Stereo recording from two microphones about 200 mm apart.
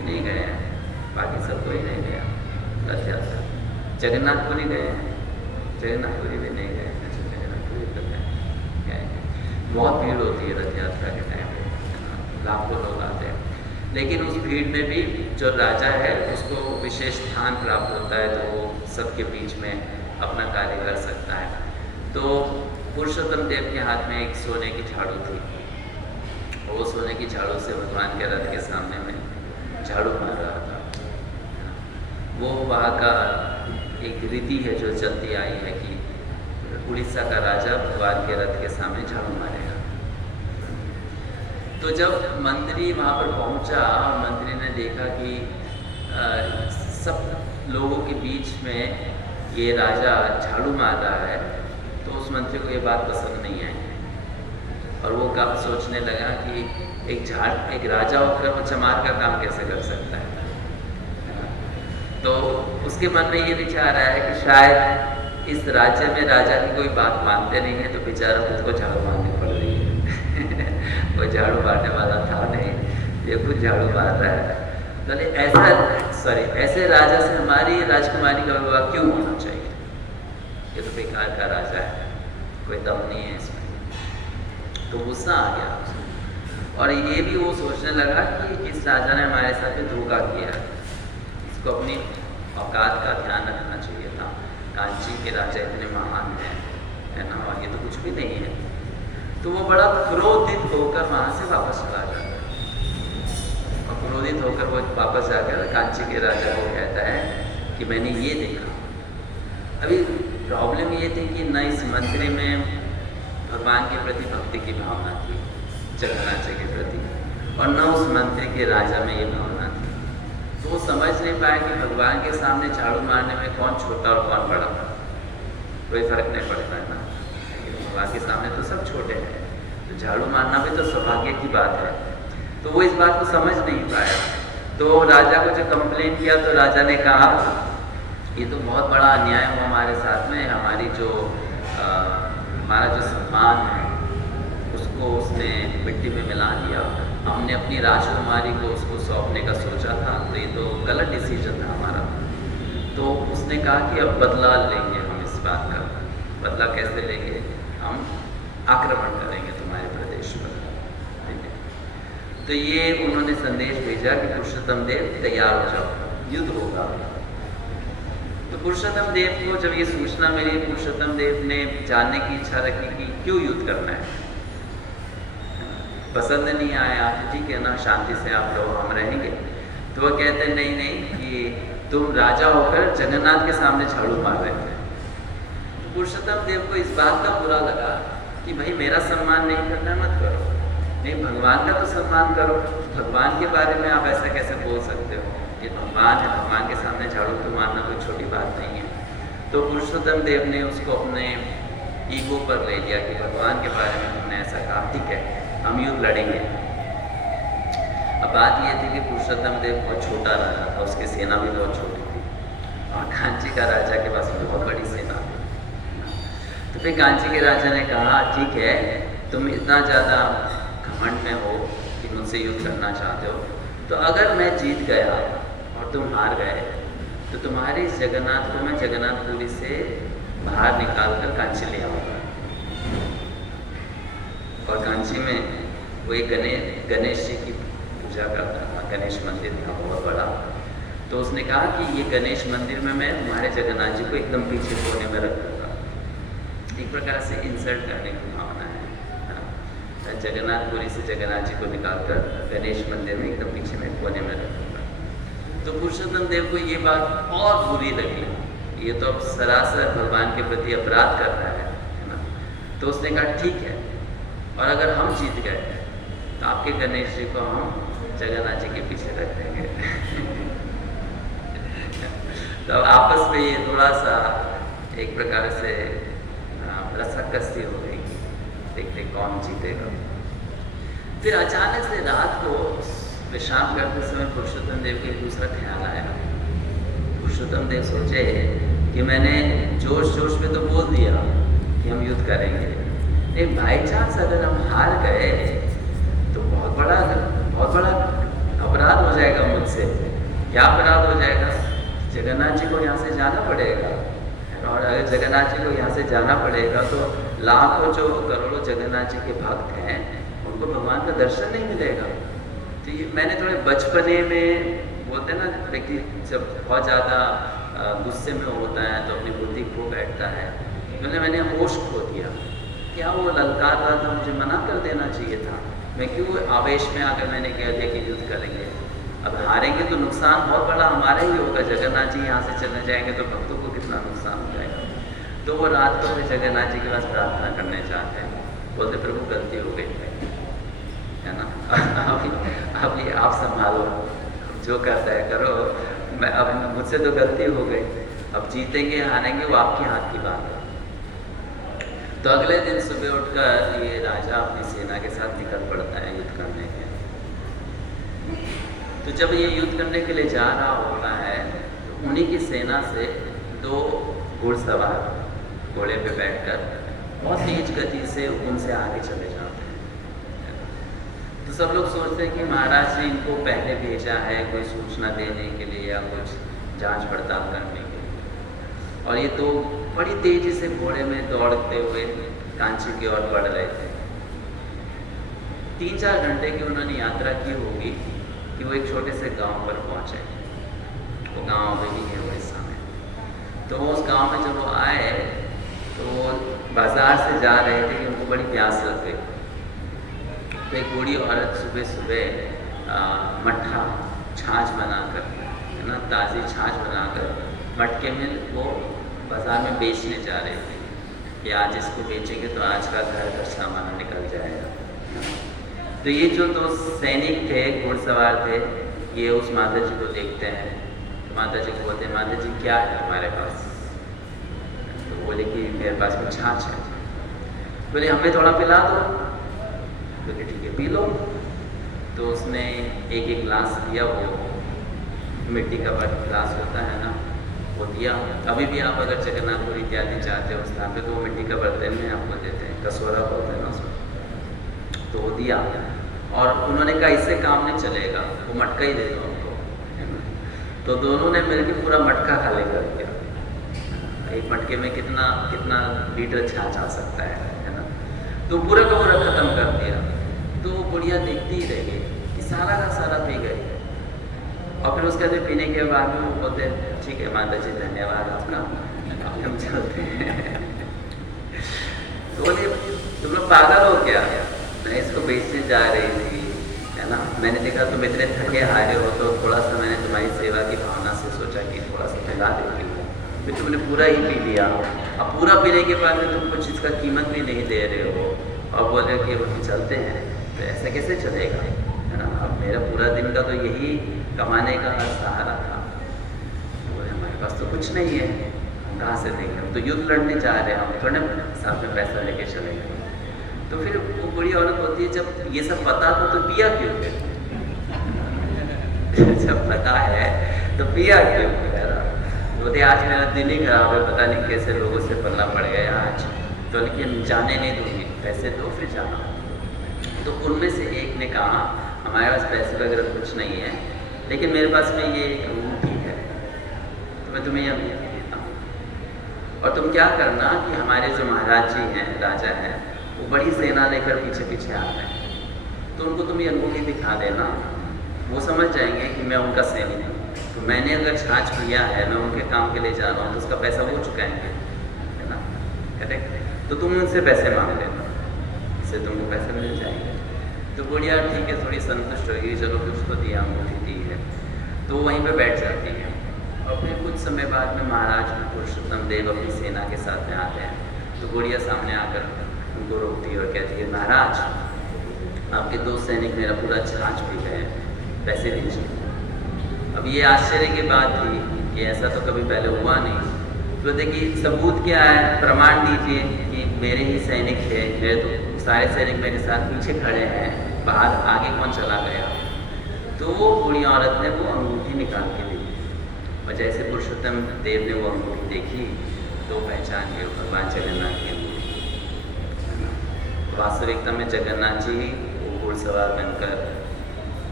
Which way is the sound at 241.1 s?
60° right (ahead or behind).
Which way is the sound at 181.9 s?
60° right (ahead or behind).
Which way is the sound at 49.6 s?
60° right (ahead or behind).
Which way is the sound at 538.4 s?
60° right (ahead or behind).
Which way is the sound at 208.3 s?
60° right (ahead or behind).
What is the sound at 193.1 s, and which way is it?
Speech, 60° right (ahead or behind).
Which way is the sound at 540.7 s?
60° right (ahead or behind).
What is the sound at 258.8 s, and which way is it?
A man's voice, 60° right (ahead or behind).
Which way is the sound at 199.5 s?
60° right (ahead or behind).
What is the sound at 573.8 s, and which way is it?
A man's voice, 60° right (ahead or behind).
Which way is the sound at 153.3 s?
60° right (ahead or behind).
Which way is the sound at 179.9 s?
60° right (ahead or behind).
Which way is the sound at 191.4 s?
60° right (ahead or behind).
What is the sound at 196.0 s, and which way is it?
Speech, 60° right (ahead or behind).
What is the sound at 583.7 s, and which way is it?
A man's voice, 60° right (ahead or behind).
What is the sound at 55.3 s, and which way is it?
A man's voice, 60° right (ahead or behind).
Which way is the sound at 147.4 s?
60° right (ahead or behind).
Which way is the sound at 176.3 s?
60° right (ahead or behind).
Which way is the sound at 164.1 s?
60° right (ahead or behind).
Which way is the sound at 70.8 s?
60° right (ahead or behind).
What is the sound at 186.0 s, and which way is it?
A man's voice, 60° right (ahead or behind).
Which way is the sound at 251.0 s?
60° right (ahead or behind).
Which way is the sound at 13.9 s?
60° right (ahead or behind).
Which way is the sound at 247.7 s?
60° right (ahead or behind).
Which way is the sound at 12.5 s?
60° right (ahead or behind).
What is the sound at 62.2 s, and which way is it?
A man's voice, 60° right (ahead or behind).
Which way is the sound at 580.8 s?
60° right (ahead or behind).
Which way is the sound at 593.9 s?
60° right (ahead or behind).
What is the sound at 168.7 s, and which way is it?
A man's voice, 60° right (ahead or behind).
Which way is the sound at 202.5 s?
60° right (ahead or behind).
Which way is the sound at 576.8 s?
60° right (ahead or behind).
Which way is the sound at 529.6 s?
60° right (ahead or behind).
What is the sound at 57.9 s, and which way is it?
A man's voice, 60° right (ahead or behind).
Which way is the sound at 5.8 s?
60° right (ahead or behind).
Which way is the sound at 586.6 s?
60° right (ahead or behind).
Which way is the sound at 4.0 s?
60° right (ahead or behind).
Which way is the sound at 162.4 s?
60° right (ahead or behind).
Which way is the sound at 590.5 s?
60° right (ahead or behind).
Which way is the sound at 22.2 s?
60° right (ahead or behind).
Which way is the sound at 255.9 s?
60° right (ahead or behind).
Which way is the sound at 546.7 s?
60° right (ahead or behind).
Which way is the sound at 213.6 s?
60° right (ahead or behind).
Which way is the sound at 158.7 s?
60° right (ahead or behind).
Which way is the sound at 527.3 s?
60° right (ahead or behind).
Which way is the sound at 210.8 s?
60° right (ahead or behind).